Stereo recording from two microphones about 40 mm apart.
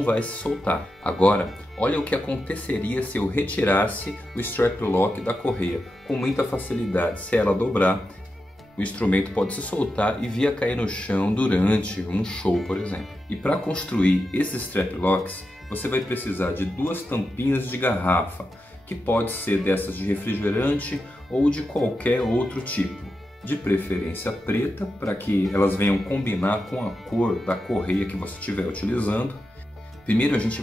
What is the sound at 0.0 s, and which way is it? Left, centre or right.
Speech, left.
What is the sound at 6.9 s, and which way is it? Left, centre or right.
Speech, left.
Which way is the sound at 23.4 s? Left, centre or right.
Left.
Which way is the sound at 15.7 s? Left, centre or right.
Left.